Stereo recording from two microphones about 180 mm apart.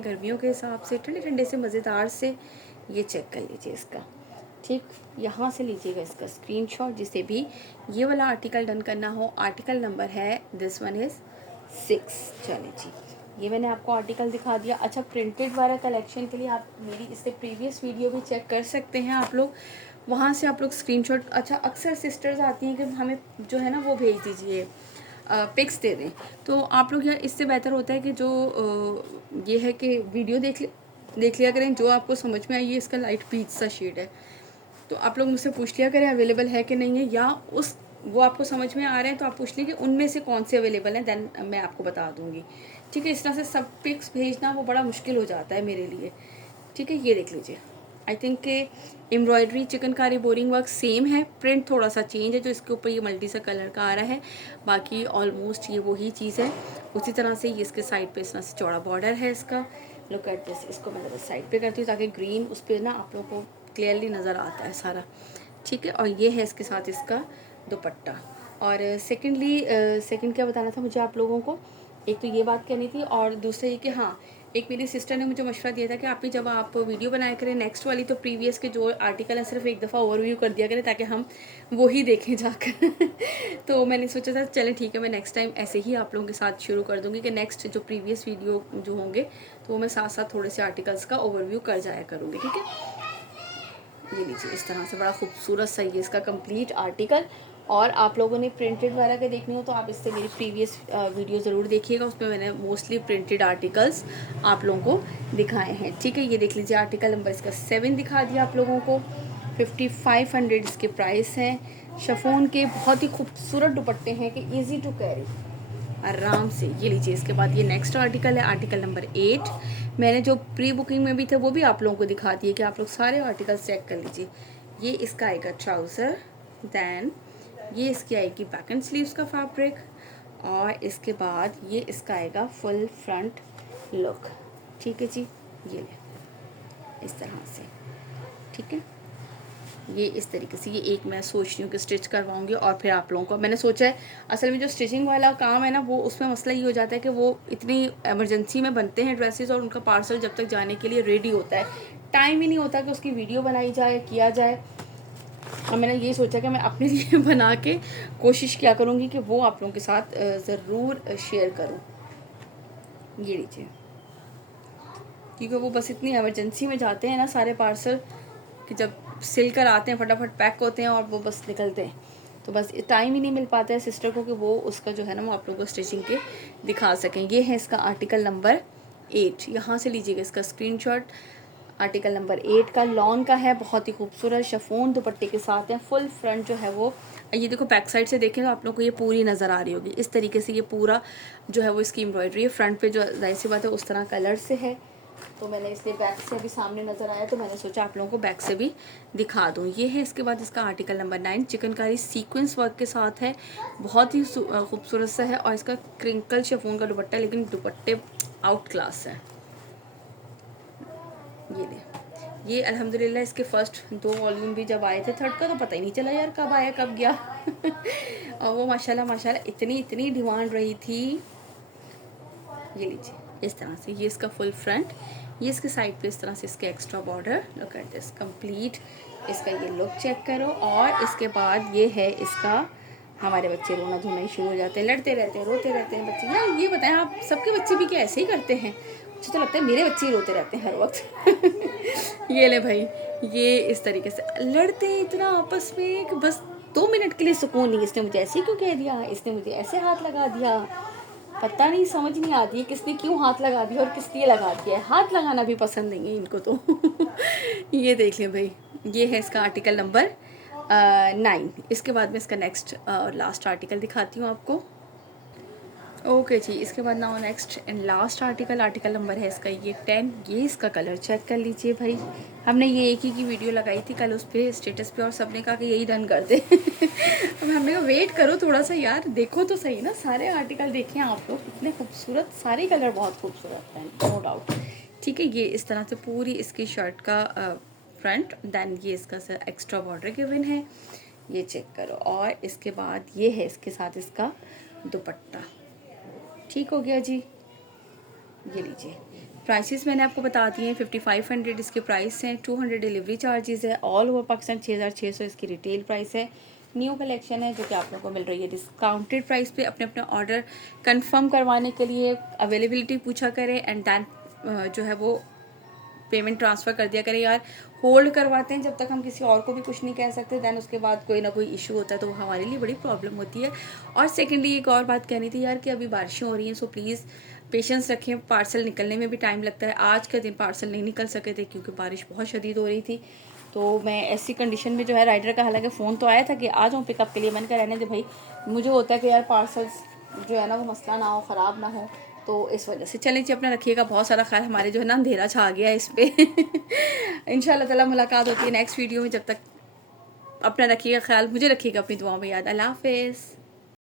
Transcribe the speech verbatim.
गर्मियों के हिसाब से ठंडे ठंडे से मज़ेदार से ये चेक कर लीजिए इसका, ठीक। यहाँ से लीजिएगा इसका स्क्रीनशॉट, जिसे भी ये वाला आर्टिकल डन करना हो। आर्टिकल नंबर है दिस वन इज़ सिक्स। चलिए जी, ये मैंने आपको आर्टिकल दिखा दिया। अच्छा, प्रिंटेड वाला कलेक्शन के लिए आप मेरी इससे प्रीवियस वीडियो भी चेक कर सकते हैं आप लोग, वहाँ से आप लोग स्क्रीनशॉट। अच्छा, अक्सर सिस्टर्स आती हैं कि हमें जो है ना वो भेज दीजिए, पिक्स दे दें, तो आप लोग यार इससे बेहतर होता है कि जो आ, ये है कि वीडियो देख देख लिया करें, जो आपको समझ में आई। ये इसका लाइट पीच सा शेड है, तो आप लोग मुझसे पूछ लिया करें अवेलेबल है कि नहीं है, या उस वो आपको समझ में आ रहे हैं तो आप पूछ लीजिए उनमें से कौन से अवेलेबल हैं, देन मैं आपको बता दूंगी, ठीक है। इस तरह से सब पिक्स भेजना वो बड़ा मुश्किल हो जाता है मेरे लिए, ठीक है। ये देख लीजिए, आई थिंक के embroidery chikankari boring work same है, प्रिंट थोड़ा सा चेंज है, जो इसके ऊपर ये मल्टी सा कलर का आ रहा है, बाकी ऑलमोस्ट ये वही चीज़ है। उसी तरह से ये इसके साइड पे इस तरह से चौड़ा बॉर्डर है इसका। लुक एट दिस, इसको मैं साइड पे करती हूँ ताकि ग्रीन उस पर ना आप लोगों को क्लियरली नज़र आता है सारा, ठीक है। और ये है इसके साथ इसका दुपट्टा। और सेकेंडली सेकेंड क्या बताना था मुझे आप लोगों को, एक तो ये बात कहनी थी, और दूसरा ये कि हाँ, एक मेरी सिस्टर ने मुझे मशवरा दिया था कि आप भी जब आप वीडियो बनाया करें नेक्स्ट वाली, तो प्रीवियस के जो आर्टिकल है सिर्फ एक दफ़ा ओवरव्यू कर दिया करें ताकि हम वो ही देखें जाकर तो मैंने सोचा था चलें ठीक है, मैं नेक्स्ट टाइम ऐसे ही आप लोगों के साथ शुरू कर दूँगी कि नेक्स्ट जो प्रीवियस वीडियो जो होंगे तो वो मैं साथ साथ थोड़े से आर्टिकल्स का ओवरव्यू कर जाया करूँगी, ठीक है। ये लीजिए, इस तरह से बड़ा खूबसूरत सा ये इसका कंप्लीट आर्टिकल। और आप लोगों ने प्रिंटेड वगैरह के देखने हो तो आप इससे मेरी प्रीवियस वीडियो ज़रूर देखिएगा, उसमें मैंने मोस्टली प्रिंटेड आर्टिकल्स आप लोगों को दिखाए हैं, ठीक है। ये देख लीजिए, आर्टिकल नंबर इसका सेवन दिखा दिया आप लोगों को। फिफ्टी फाइव हंड्रेड इसके प्राइस हैं। शिफॉन के बहुत ही खूबसूरत दुपट्टे हैं कि ईजी टू कैरी, आराम से। ये लीजिए, इसके बाद ये नेक्स्ट आर्टिकल है, आर्टिकल नंबर एट। मैंने जो प्री बुकिंग में भी थे वो भी आप लोगों को दिखा दिए कि आप लोग सारे आर्टिकल चेक कर लीजिए। ये इसका आएगा ट्राउज़र, दैन ये इसकी आएगी बैक एंड स्लीव्स का फैब्रिक, और इसके बाद ये इसका आएगा फुल फ्रंट लुक, ठीक है जी। ये ले इस तरह से, ठीक है। ये इस तरीके से, ये एक मैं सोच रही हूँ कि स्टिच करवाऊँगी और फिर आप लोगों को मैंने सोचा है, असल में जो स्टिचिंग वाला काम है ना वो उसमें मसला ये हो जाता है कि वो इतनी एमरजेंसी में बनते हैं ड्रेसेस, और उनका पार्सल जब तक जाने के लिए रेडी होता है टाइम ही नहीं होता कि उसकी वीडियो बनाई जाए, किया जाए। और मैंने ये सोचा कि मैं अपने लिए बना के कोशिश क्या करूँगी कि वो आप लोगों के साथ ज़रूर शेयर करूँ। ये लीजिए, क्योंकि वो बस इतनी एमरजेंसी में जाते हैं ना सारे पार्सल कि जब सिल कर आते हैं फटाफट पैक होते हैं और वो बस निकलते हैं, तो बस टाइम ही नहीं मिल पाता है सिस्टर को कि वो उसका जो है ना वो आप लोगों को स्टिचिंग के दिखा सकें। ये है इसका आर्टिकल नंबर एट, यहाँ से लीजिएगा इसका स्क्रीनशॉट। आर्टिकल नंबर एट का लॉन का है, बहुत ही खूबसूरत शिफॉन दुपट्टे के साथ है। फुल फ्रंट जो है वो, ये देखो बैक साइड से देखें तो आप लोग को ये पूरी नज़र आ रही होगी। इस तरीके से ये पूरा जो है वो इसकी एम्ब्रॉयडरी है, फ्रंट पे जो जाहिर सी बात है उस तरह कलर से है। तो मैंने इसलिए बैक से अभी सामने नज़र आया तो मैंने सोचा आप लोगों को बैक से भी दिखा दूँ। ये है इसके बाद इसका article number nine, chikankari sequence work के साथ है, बहुत ही खूबसूरत सा है। और इसका क्रिंकल शिफॉन का दुपट्टा, लेकिन दुपट्टे आउट क्लास है। ये ले, ये अल्हम्दुलिल्लाह इसके फर्स्ट दो वॉल्यूम भी जब आए थे, थर्ड का तो पता ही नहीं चला यार कब आया कब गया। और वो माशाल्लाह माशाल्लाह इतनी इतनी डिमांड रही थी। ये लीजिए इस तरह से, ये इसका फुल फ्रंट, ये इसके साइड पे इस तरह से इसके extra border. Look at this complete, इसका ये लुक चेक करो। और इसके बाद ये है इसका, हमारे बच्चे रोना धोना ही शुरू हो जाते हैं, लड़ते रहते हैं, रोते रहते हैं बच्चे। यार ये बताएं आप सबके बच्चे भी क्या ऐसे ही करते हैं? मुझे तो लगता है मेरे बच्चे ही रोते रहते हैं हर वक्त। ये ले भाई, ये इस तरीके से लड़ते हैं इतना आपस में कि बस दो मिनट के लिए सुकून नहीं। इसने मुझे ऐसे क्यों कह दिया, इसने मुझे ऐसे हाथ लगा दिया, पता नहीं, समझ नहीं आती है किसने क्यों हाथ लगा दिया और किस लिए लगा दिया है। हाथ लगाना भी पसंद नहीं है इनको तो। ये देख लें भाई, ये है इसका आर्टिकल नंबर नाइन। इसके बाद में इसका नेक्स्ट लास्ट आर्टिकल दिखाती हूँ आपको। ओके जी, इसके बाद now next and last article, article number है इसका ये टेन। ये इसका कलर चेक कर लीजिए भाई। हमने ये एक ही की वीडियो लगाई थी कल उस पर स्टेटस पे, और सबने कहा कि यही डन कर दे। अब हमने कहा वेट करो थोड़ा सा यार, देखो तो सही ना, सारे आर्टिकल देखें आप लोग, इतने खूबसूरत, सारे कलर बहुत खूबसूरत हैं, नो डाउट। ठीक है, ये इस तरह से पूरी इसकी शर्ट का फ्रंट, देन ये इसका एक्स्ट्रा बॉर्डर गिवन है, ये चेक करो। और इसके बाद ये है इसके साथ इसका दुपट्टा। ठीक हो गया जी, ये लीजिए। प्राइसेस मैंने आपको बता दिए हैं, फिफ्टी फाइव हंड्रेड इसके प्राइस हैं, टू हंड्रेड डिलीवरी चार्जेस है, ऑल ओवर पाकिस्तान छः हज़ार छः सौ इसकी रिटेल प्राइस है। न्यू कलेक्शन है जो कि आप लोगों को मिल रही है डिस्काउंटेड प्राइस पे। अपने अपने ऑर्डर कंफर्म करवाने के लिए अवेलेबिलिटी पूछा करें, एंड दैन जो है वो पेमेंट ट्रांसफ़र कर दिया करें। यार होल्ड करवाते हैं जब तक हम किसी और को भी कुछ नहीं कह सकते, दैन उसके बाद कोई ना कोई इशू होता है तो वो हमारे लिए बड़ी प्रॉब्लम होती है। और सेकेंडली एक और बात कहनी थी यार कि अभी बारिशें हो रही हैं, सो प्लीज़ पेशेंस रखें, पार्सल निकलने में भी टाइम लगता है। आज का दिन पार्सल नहीं निकल सके थे क्योंकि बारिश बहुत शदीद हो रही थी, तो मैं ऐसी कंडीशन में जो है राइडर का हालांकि फ़ोन तो आया था कि आ जाऊँ पिकअप के लिए, मैंने कहा रहने दे भाई, मुझे होता है कि यार पार्सल्स जो है ना वो मसला ना हो, ख़राब ना हो, तो इस वजह से। चलें जी, अपना रखिएगा बहुत सारा ख्याल। हमारे जो है ना अंधेरा छा गया इस पर। इंशाल्लाह ताला मुलाकात होती है नेक्स्ट वीडियो में। जब तक अपना रखिएगा ख्याल, मुझे रखिएगा अपनी दुआओं में याद। अल्लाह हाफ़िज़।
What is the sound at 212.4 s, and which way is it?
A woman's voice, 65° right (ahead or behind).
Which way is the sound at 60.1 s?
45° right (ahead or behind).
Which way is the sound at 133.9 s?
35° right (ahead or behind).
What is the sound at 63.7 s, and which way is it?
A woman's voice, 65° right (ahead or behind).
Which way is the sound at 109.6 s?
45° right (ahead or behind).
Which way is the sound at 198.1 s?
65° right (ahead or behind).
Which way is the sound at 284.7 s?
60° right (ahead or behind).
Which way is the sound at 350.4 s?
60° right (ahead or behind).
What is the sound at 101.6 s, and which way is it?
A woman's voice, 65° right (ahead or behind).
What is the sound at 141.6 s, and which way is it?
Speech, 65° right (ahead or behind).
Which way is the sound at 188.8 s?
70° right (ahead or behind).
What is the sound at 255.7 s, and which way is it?
Speech, 65° right (ahead or behind).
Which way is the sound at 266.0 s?
65° right (ahead or behind).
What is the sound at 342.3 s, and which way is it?
A woman's voice, 45° right (ahead or behind).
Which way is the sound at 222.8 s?
55° right (ahead or behind).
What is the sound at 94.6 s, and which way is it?
A woman's voice, 65° right (ahead or behind).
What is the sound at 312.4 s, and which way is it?
A woman's voice, 50° right (ahead or behind).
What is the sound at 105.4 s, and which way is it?
A woman's voice, 45° right (ahead or behind).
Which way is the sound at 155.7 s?
40° right (ahead or behind).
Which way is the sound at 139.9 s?
55° right (ahead or behind).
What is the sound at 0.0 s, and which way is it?
A woman's voice, 60° right (ahead or behind).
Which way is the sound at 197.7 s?
45° right (ahead or behind).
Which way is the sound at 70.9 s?
40° right (ahead or behind).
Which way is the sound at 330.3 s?
65° right (ahead or behind).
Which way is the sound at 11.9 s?
50° right (ahead or behind).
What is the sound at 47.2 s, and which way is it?
A woman's voice, 50° right (ahead or behind).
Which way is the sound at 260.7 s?
55° right (ahead or behind).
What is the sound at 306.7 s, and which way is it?
A woman's voice, 40° right (ahead or behind).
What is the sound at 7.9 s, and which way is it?
A woman's voice, 65° right (ahead or behind).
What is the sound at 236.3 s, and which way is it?
A woman's voice, 50° right (ahead or behind).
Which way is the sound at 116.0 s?
60° right (ahead or behind).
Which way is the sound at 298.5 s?
50° right (ahead or behind).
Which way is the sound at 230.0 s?
55° right (ahead or behind).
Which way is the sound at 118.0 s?
70° right (ahead or behind).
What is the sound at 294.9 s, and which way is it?
A woman's voice, 55° right (ahead or behind).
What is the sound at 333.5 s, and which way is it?
Speech, 40° right (ahead or behind).